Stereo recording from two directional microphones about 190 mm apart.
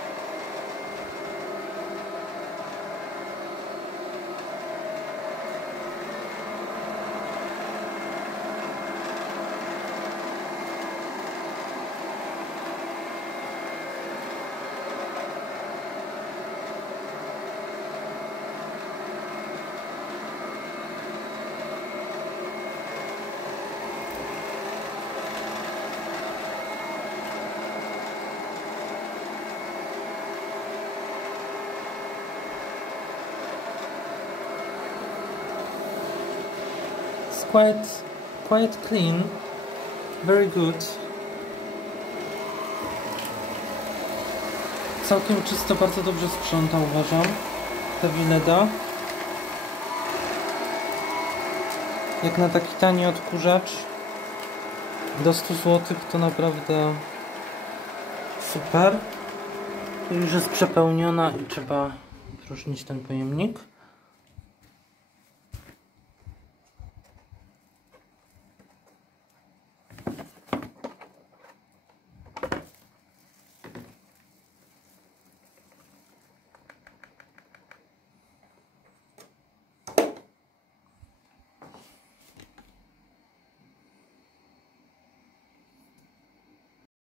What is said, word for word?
Quite, quite clean, very good. Całkiem czysto, bardzo dobrze sprząta, uważam, ta Willeda. Jak na taki tani odkurzacz do stu złotych to naprawdę super. Już jest przepełniona i trzeba próżnić ten pojemnik.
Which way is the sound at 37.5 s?
25° left (ahead or behind).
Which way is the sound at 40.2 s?
20° left (ahead or behind).